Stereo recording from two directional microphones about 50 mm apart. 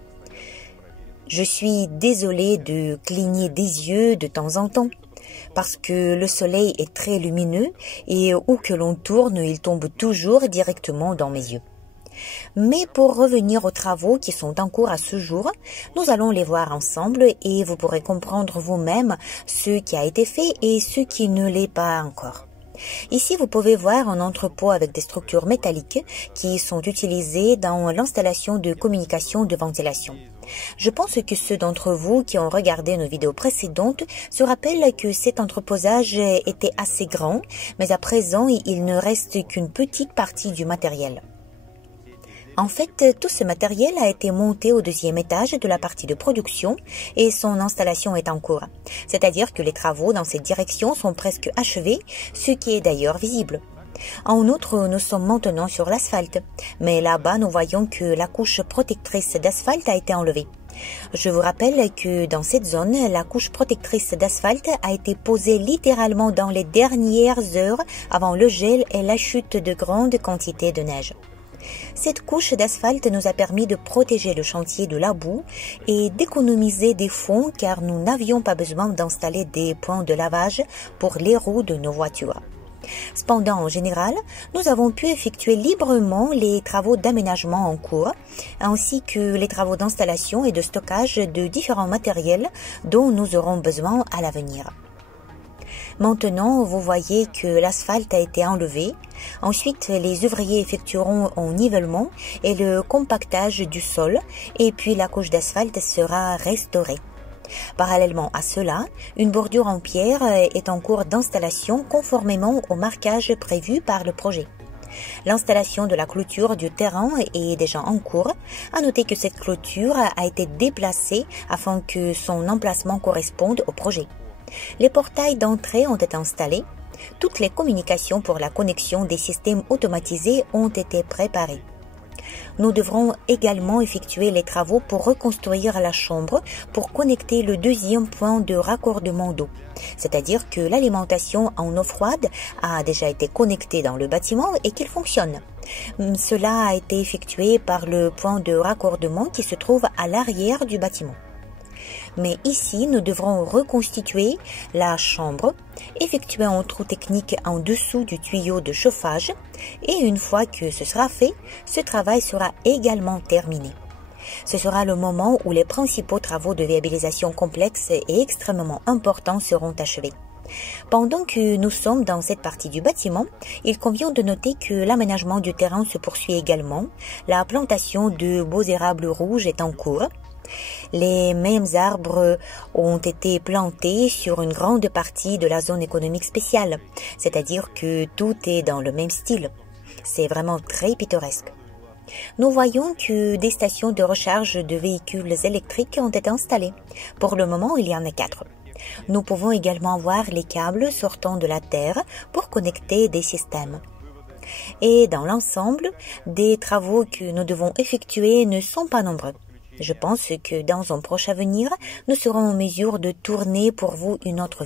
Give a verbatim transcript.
Je suis désolée de cligner des yeux de temps en temps, parce que le soleil est très lumineux et où que l'on tourne, il tombe toujours directement dans mes yeux. Mais pour revenir aux travaux qui sont en cours à ce jour, nous allons les voir ensemble et vous pourrez comprendre vous-même ce qui a été fait et ce qui ne l'est pas encore. Ici, vous pouvez voir un entrepôt avec des structures métalliques qui sont utilisées dans l'installation de communication de ventilation. Je pense que ceux d'entre vous qui ont regardé nos vidéos précédentes se rappellent que cet entreposage était assez grand, mais à présent, il ne reste qu'une petite partie du matériel. En fait, tout ce matériel a été monté au deuxième étage de la partie de production et son installation est en cours. C'est-à-dire que les travaux dans cette direction sont presque achevés, ce qui est d'ailleurs visible. En outre, nous sommes maintenant sur l'asphalte, mais là-bas, nous voyons que la couche protectrice d'asphalte a été enlevée. Je vous rappelle que dans cette zone, la couche protectrice d'asphalte a été posée littéralement dans les dernières heures avant le gel et la chute de grandes quantités de neige. Cette couche d'asphalte nous a permis de protéger le chantier de la boue et d'économiser des fonds car nous n'avions pas besoin d'installer des points de lavage pour les roues de nos voitures. Cependant, en général, nous avons pu effectuer librement les travaux d'aménagement en cours, ainsi que les travaux d'installation et de stockage de différents matériels dont nous aurons besoin à l'avenir. Maintenant, vous voyez que l'asphalte a été enlevé. Ensuite, les ouvriers effectueront un nivellement et le compactage du sol, et puis la couche d'asphalte sera restaurée. Parallèlement à cela, une bordure en pierre est en cours d'installation conformément au marquage prévu par le projet. L'installation de la clôture du terrain est déjà en cours. À noter que cette clôture a été déplacée afin que son emplacement corresponde au projet. Les portails d'entrée ont été installés. Toutes les communications pour la connexion des systèmes automatisés ont été préparées. Nous devrons également effectuer les travaux pour reconstruire la chambre pour connecter le deuxième point de raccordement d'eau. C'est-à-dire que l'alimentation en eau froide a déjà été connectée dans le bâtiment et qu'il fonctionne. Cela a été effectué par le point de raccordement qui se trouve à l'arrière du bâtiment. Mais ici, nous devrons reconstituer la chambre, effectuer un trou technique en dessous du tuyau de chauffage et une fois que ce sera fait, ce travail sera également terminé. Ce sera le moment où les principaux travaux de viabilisation complexes et extrêmement importants seront achevés. Pendant que nous sommes dans cette partie du bâtiment, il convient de noter que l'aménagement du terrain se poursuit également. La plantation de beaux érables rouges est en cours. Les mêmes arbres ont été plantés sur une grande partie de la zone économique spéciale, c'est-à-dire que tout est dans le même style. C'est vraiment très pittoresque. Nous voyons que des stations de recharge de véhicules électriques ont été installées. Pour le moment, il y en a quatre. Nous pouvons également voir les câbles sortant de la terre pour connecter des systèmes. Et dans l'ensemble, des travaux que nous devons effectuer ne sont pas nombreux. Je pense que dans un proche avenir, nous serons en mesure de tourner pour vous une autre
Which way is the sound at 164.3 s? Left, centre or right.
Left.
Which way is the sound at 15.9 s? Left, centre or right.
Left.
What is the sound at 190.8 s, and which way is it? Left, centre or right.
Speech, left.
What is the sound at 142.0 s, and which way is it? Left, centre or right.
A woman's voice, left.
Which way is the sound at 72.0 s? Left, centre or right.
Left.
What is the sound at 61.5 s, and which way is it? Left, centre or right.
Speech, left.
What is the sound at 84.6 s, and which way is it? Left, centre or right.
Speech, left.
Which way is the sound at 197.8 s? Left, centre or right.
Left.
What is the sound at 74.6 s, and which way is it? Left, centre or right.
Speech, left.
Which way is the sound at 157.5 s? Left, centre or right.
Left.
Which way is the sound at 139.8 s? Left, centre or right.
Left.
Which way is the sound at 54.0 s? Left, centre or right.
Left.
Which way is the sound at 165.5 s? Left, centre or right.
Left.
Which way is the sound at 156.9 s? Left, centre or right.
Left.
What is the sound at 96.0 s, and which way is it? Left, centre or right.
Speech, left.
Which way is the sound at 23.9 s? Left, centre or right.
Left.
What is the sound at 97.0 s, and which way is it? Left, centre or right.
Speech, left.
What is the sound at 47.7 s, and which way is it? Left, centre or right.
Speech, left.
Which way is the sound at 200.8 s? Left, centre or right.
Left.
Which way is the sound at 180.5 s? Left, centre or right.
Left.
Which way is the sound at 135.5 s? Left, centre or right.
Left.